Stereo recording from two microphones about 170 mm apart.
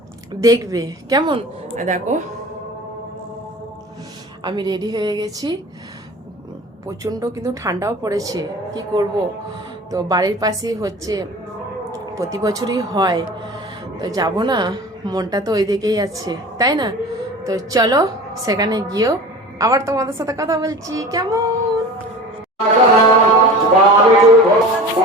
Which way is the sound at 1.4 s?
45° right (ahead or behind).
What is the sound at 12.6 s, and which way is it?
A woman's voice, 25° right (ahead or behind).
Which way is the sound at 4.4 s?
25° right (ahead or behind).